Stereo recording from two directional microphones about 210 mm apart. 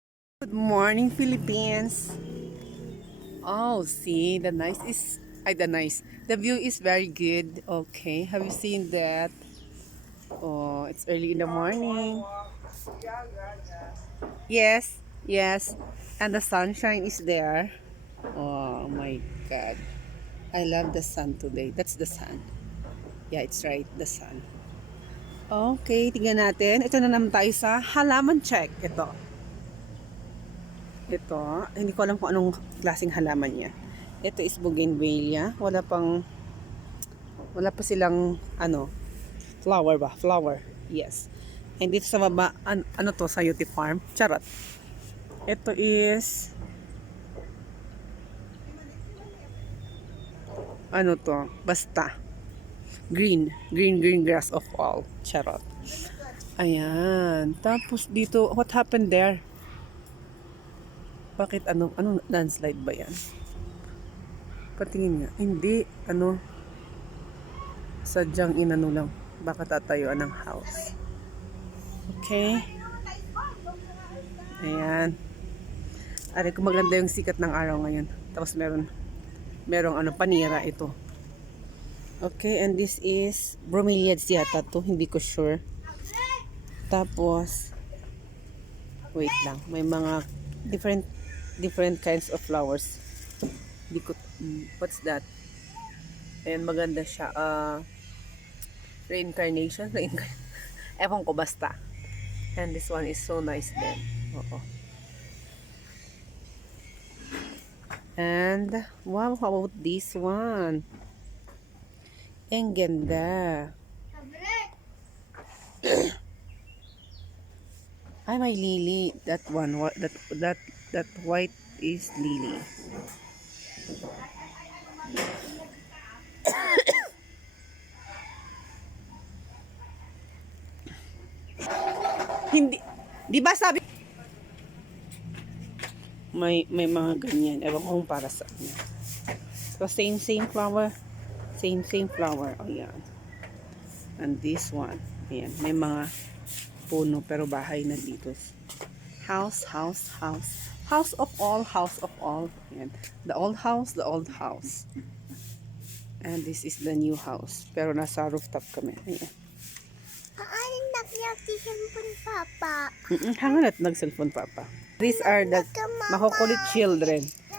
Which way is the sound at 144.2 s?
Centre (ahead or behind).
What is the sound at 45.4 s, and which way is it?
Speech, 10° right (ahead or behind).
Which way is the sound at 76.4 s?
10° right (ahead or behind).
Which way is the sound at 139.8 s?
5° right (ahead or behind).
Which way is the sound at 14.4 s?
5° left (ahead or behind).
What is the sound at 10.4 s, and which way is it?
Speech, 25° right (ahead or behind).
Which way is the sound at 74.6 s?
15° right (ahead or behind).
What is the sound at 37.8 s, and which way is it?
Speech, 10° right (ahead or behind).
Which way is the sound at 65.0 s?
15° right (ahead or behind).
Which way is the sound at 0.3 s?
10° right (ahead or behind).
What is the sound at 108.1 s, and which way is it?
Speech, 15° right (ahead or behind).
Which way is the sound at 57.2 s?
15° right (ahead or behind).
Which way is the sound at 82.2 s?
25° right (ahead or behind).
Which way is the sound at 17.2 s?
30° right (ahead or behind).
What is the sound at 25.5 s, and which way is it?
Speech, 35° right (ahead or behind).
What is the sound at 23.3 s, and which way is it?
Speech, 40° right (ahead or behind).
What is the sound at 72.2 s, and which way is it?
Speech, 30° right (ahead or behind).